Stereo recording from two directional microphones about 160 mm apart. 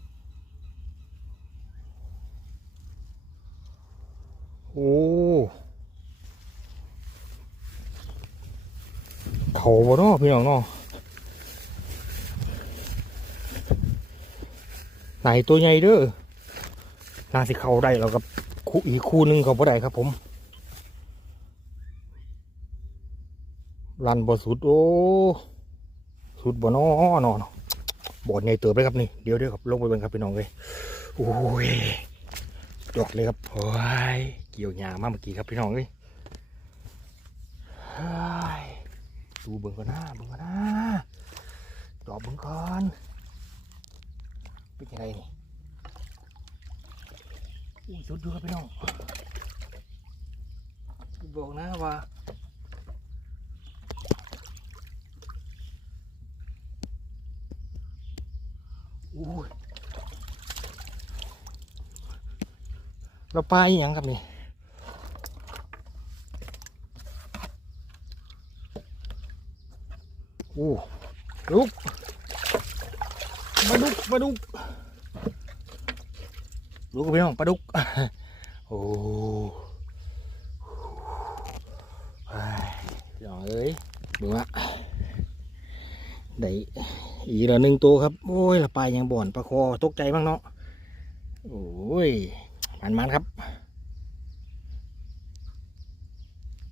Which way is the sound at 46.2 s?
25° right (ahead or behind).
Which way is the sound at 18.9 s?
30° left (ahead or behind).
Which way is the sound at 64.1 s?
20° left (ahead or behind).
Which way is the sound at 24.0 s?
35° left (ahead or behind).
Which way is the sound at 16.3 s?
75° right (ahead or behind).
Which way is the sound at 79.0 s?
25° left (ahead or behind).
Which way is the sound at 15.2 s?
25° left (ahead or behind).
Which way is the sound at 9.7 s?
25° left (ahead or behind).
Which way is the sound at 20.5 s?
30° left (ahead or behind).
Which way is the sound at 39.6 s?
10° left (ahead or behind).